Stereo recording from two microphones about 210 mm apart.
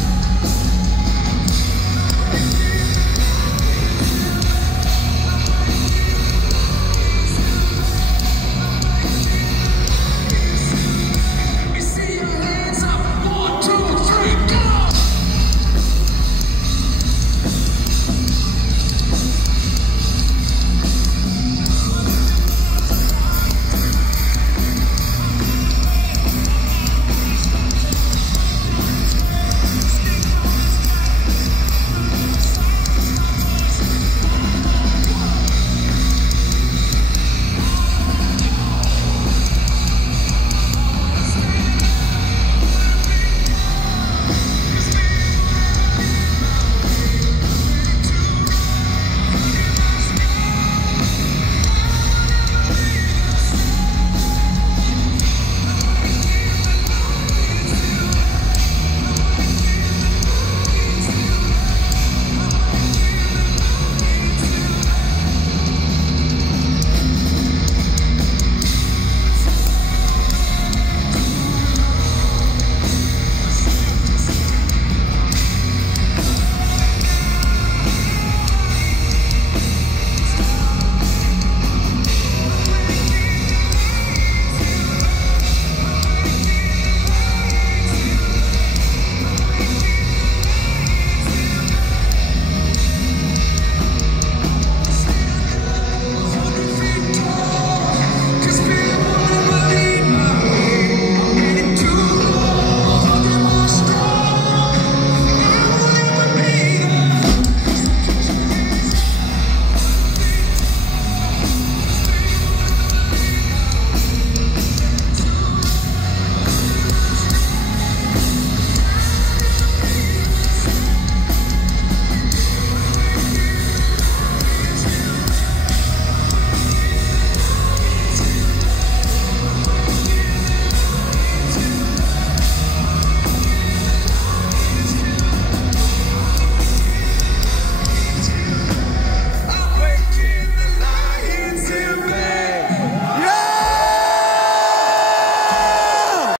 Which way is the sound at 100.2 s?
35° right (ahead or behind).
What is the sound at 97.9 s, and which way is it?
Music, 40° right (ahead or behind).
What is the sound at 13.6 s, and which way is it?
Music, 45° right (ahead or behind).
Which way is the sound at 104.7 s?
35° right (ahead or behind).